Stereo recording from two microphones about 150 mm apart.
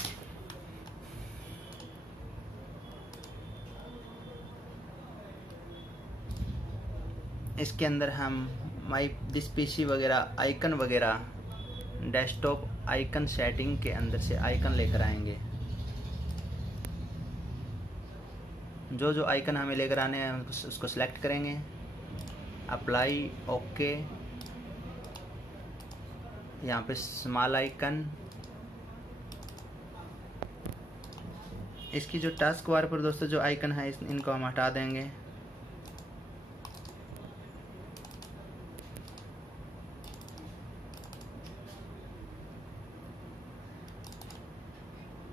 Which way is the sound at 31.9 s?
10° left (ahead or behind).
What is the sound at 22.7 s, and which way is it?
Speech, 20° left (ahead or behind).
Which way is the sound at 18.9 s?
15° left (ahead or behind).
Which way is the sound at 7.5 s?
10° left (ahead or behind).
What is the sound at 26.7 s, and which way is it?
Speech, 20° left (ahead or behind).